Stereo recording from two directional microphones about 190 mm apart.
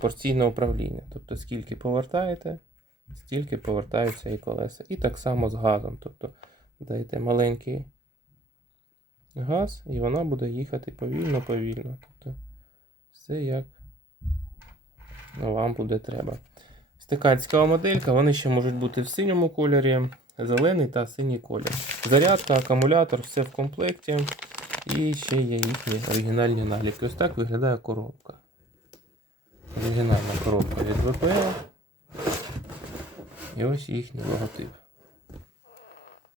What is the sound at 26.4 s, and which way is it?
Speech, 20° right (ahead or behind).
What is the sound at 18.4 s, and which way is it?
Speech, 25° right (ahead or behind).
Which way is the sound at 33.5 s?
20° right (ahead or behind).